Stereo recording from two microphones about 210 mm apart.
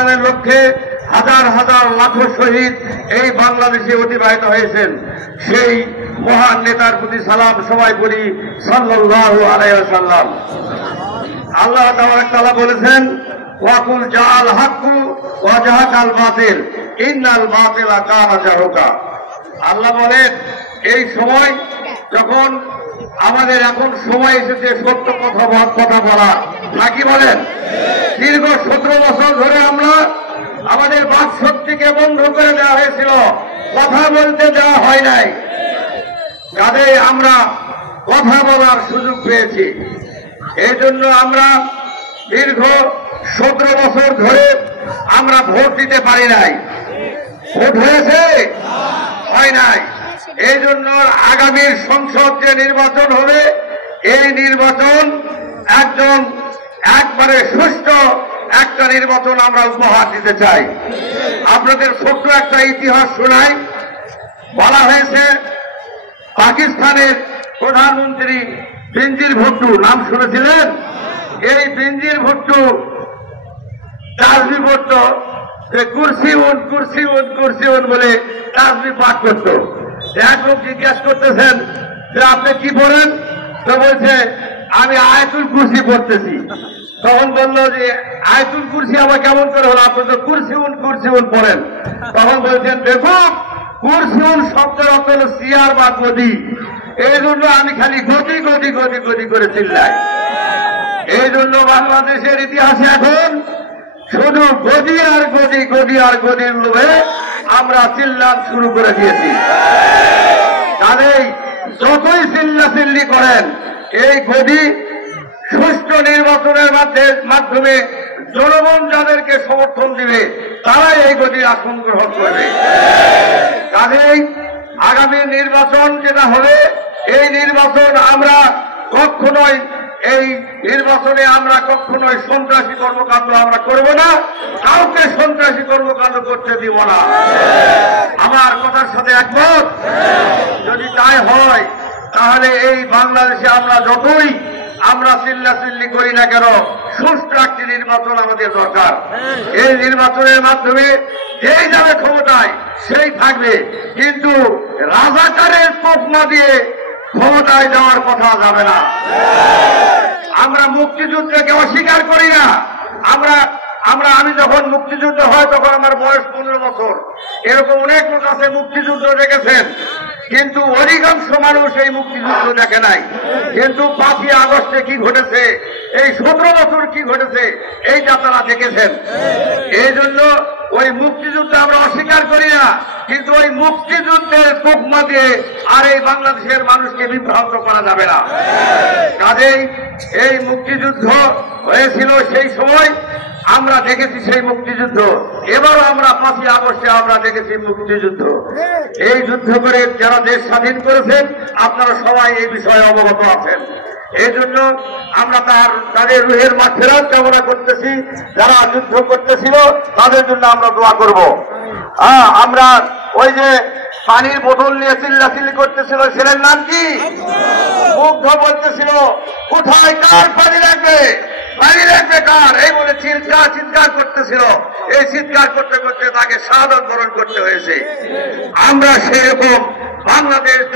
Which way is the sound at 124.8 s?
55° right (ahead or behind).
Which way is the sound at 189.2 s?
55° right (ahead or behind).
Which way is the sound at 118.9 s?
55° right (ahead or behind).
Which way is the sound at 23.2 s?
55° right (ahead or behind).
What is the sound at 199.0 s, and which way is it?
A man's voice, 60° right (ahead or behind).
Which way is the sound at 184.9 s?
55° right (ahead or behind).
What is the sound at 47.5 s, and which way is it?
A man's voice, 55° right (ahead or behind).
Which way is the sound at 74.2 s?
60° right (ahead or behind).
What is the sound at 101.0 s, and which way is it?
A man's voice, 60° right (ahead or behind).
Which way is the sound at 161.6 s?
55° right (ahead or behind).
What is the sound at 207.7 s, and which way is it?
A man's voice, 40° right (ahead or behind).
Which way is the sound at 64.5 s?
55° right (ahead or behind).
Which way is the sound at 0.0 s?
55° right (ahead or behind).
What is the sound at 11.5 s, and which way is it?
A man's voice, 60° right (ahead or behind).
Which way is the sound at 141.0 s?
60° right (ahead or behind).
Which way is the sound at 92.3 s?
60° right (ahead or behind).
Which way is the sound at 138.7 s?
60° right (ahead or behind).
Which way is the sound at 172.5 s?
60° right (ahead or behind).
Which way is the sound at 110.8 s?
60° right (ahead or behind).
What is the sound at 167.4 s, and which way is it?
A man's voice, 55° right (ahead or behind).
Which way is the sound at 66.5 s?
55° right (ahead or behind).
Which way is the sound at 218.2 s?
30° left (ahead or behind).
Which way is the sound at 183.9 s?
60° right (ahead or behind).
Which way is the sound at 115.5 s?
60° right (ahead or behind).